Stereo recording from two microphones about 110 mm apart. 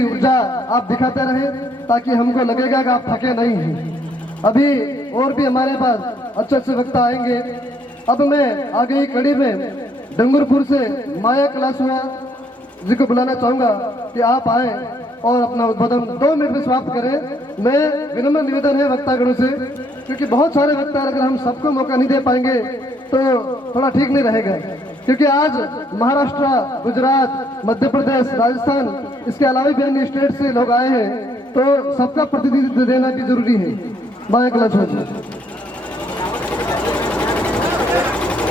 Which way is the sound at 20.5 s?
30° left (ahead or behind).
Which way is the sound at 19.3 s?
30° left (ahead or behind).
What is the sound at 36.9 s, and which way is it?
Sewing machine, 10° left (ahead or behind).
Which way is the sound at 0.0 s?
30° left (ahead or behind).